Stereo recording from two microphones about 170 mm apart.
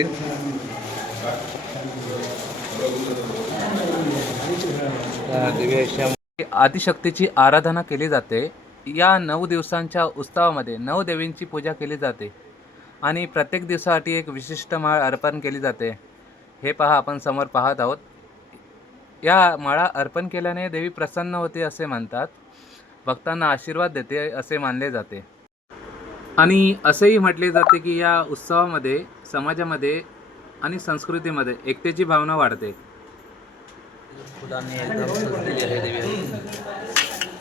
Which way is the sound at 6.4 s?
10° left (ahead or behind).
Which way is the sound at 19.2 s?
10° left (ahead or behind).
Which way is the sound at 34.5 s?
15° left (ahead or behind).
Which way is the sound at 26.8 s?
10° left (ahead or behind).